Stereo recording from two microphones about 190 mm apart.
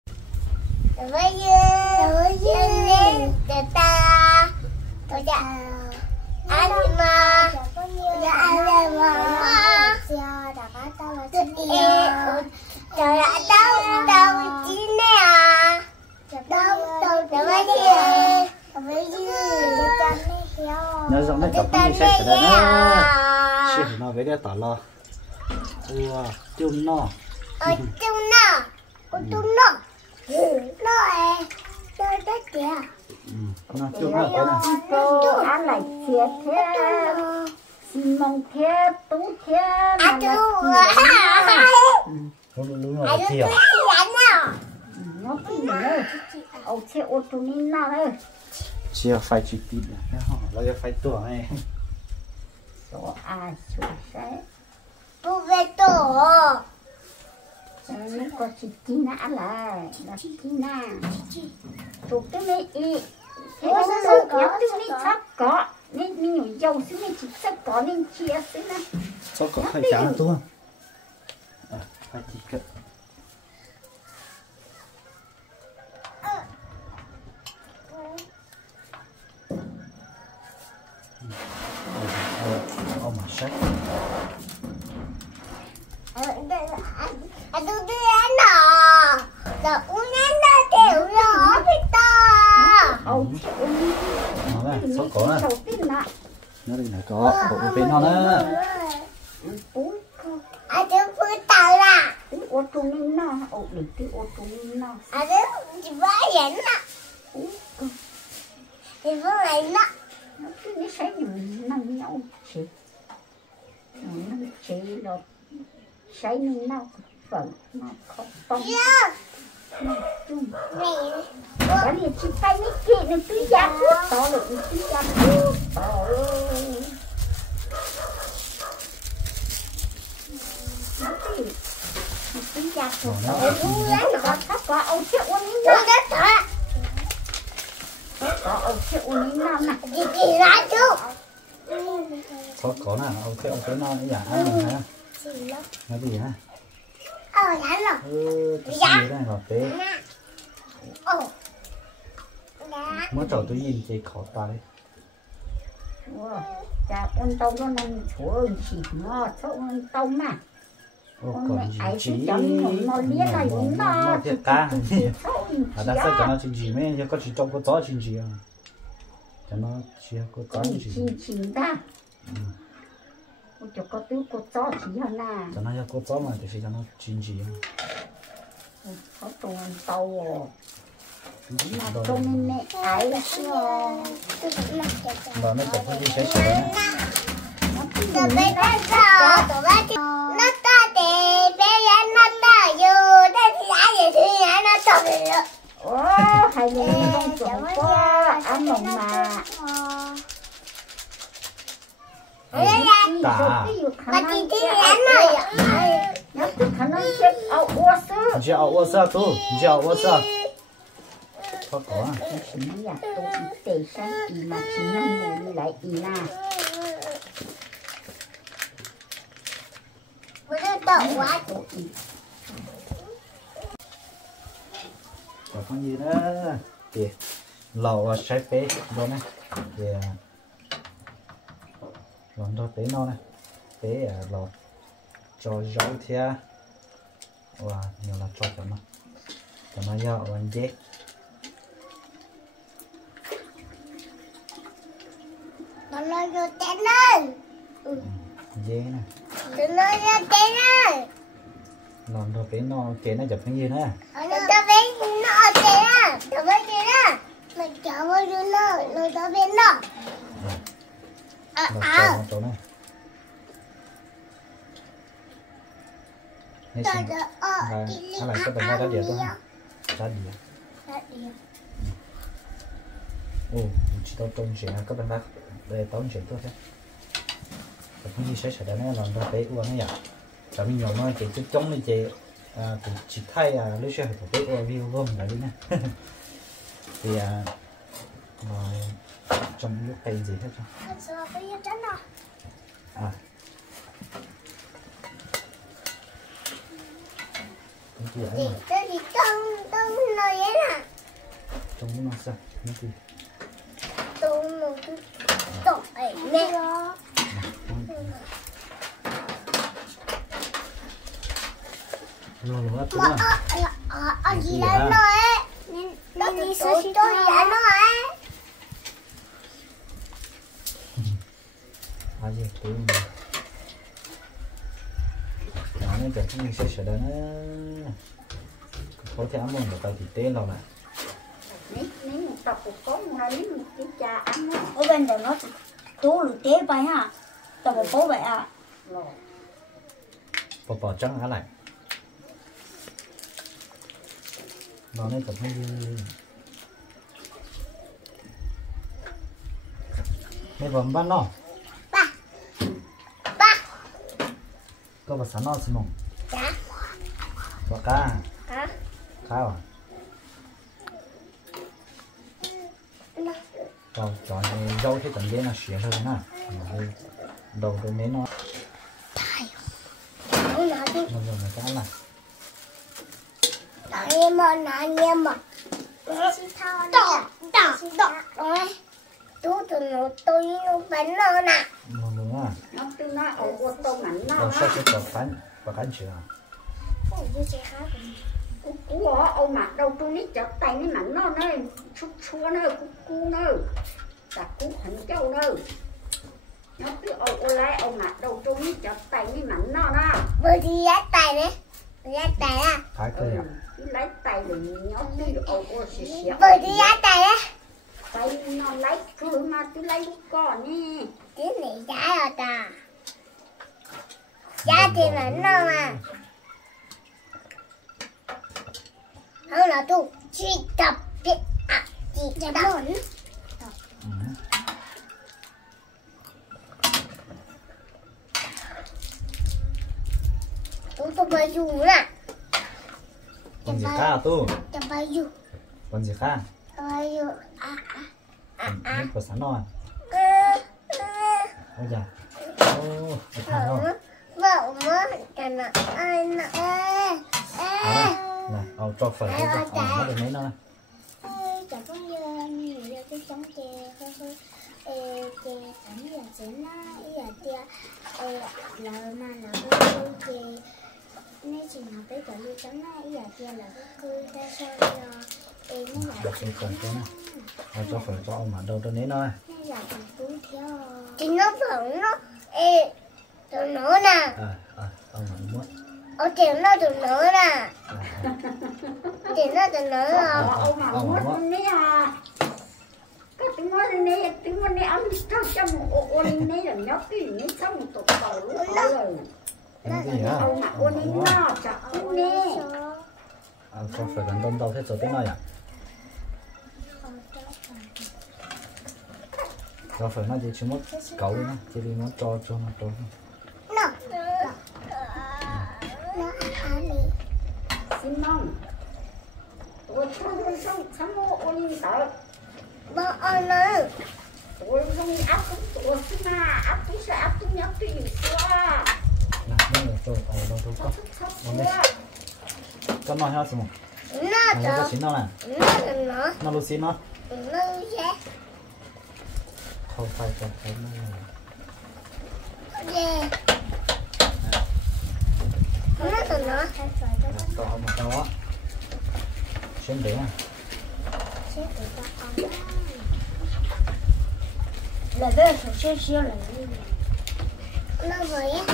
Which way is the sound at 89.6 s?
5° left (ahead or behind).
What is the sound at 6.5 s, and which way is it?
Child singing, 10° left (ahead or behind).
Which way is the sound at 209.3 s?
Centre (ahead or behind).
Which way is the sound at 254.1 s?
Centre (ahead or behind).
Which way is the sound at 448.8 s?
15° right (ahead or behind).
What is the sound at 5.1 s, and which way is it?
A child's voice, 5° left (ahead or behind).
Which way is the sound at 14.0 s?
10° left (ahead or behind).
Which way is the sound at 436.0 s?
15° right (ahead or behind).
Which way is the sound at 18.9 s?
5° right (ahead or behind).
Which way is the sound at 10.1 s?
15° left (ahead or behind).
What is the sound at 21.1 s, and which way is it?
A child's voice, 15° right (ahead or behind).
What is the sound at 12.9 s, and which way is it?
A child's voice, 10° left (ahead or behind).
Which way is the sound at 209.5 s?
15° right (ahead or behind).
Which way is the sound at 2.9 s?
5° left (ahead or behind).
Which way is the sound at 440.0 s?
5° left (ahead or behind).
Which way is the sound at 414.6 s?
Centre (ahead or behind).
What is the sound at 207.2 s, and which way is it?
Speech, 5° left (ahead or behind).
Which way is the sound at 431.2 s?
Centre (ahead or behind).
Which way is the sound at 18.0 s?
10° left (ahead or behind).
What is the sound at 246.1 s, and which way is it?
A child's voice, 5° right (ahead or behind).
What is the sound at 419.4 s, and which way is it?
A child's voice, centre (ahead or behind).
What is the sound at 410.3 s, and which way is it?
A child's voice, 50° left (ahead or behind).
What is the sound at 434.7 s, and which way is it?
A child's voice, centre (ahead or behind).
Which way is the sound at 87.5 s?
5° left (ahead or behind).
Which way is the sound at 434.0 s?
15° right (ahead or behind).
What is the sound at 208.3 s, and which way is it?
Speech, 15° right (ahead or behind).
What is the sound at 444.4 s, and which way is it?
A child's voice, centre (ahead or behind).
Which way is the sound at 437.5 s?
5° right (ahead or behind).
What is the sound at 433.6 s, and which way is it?
A child's voice, 5° right (ahead or behind).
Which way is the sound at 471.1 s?
Centre (ahead or behind).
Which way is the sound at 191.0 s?
5° left (ahead or behind).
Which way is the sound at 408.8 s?
55° left (ahead or behind).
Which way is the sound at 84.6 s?
5° right (ahead or behind).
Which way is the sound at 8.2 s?
10° right (ahead or behind).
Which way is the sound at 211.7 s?
15° right (ahead or behind).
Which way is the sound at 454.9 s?
15° left (ahead or behind).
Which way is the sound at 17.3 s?
10° left (ahead or behind).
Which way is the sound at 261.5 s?
Centre (ahead or behind).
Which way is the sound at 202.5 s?
5° left (ahead or behind).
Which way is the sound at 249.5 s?
5° left (ahead or behind).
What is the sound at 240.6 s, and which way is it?
Speech, 15° right (ahead or behind).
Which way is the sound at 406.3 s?
5° left (ahead or behind).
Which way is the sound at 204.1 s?
5° left (ahead or behind).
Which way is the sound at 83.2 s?
15° right (ahead or behind).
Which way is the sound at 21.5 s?
10° left (ahead or behind).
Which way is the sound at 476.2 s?
5° left (ahead or behind).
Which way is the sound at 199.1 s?
Centre (ahead or behind).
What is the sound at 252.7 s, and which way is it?
Speech, 10° right (ahead or behind).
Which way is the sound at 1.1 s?
5° left (ahead or behind).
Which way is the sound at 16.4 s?
10° right (ahead or behind).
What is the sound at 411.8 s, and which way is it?
A child's voice, 5° left (ahead or behind).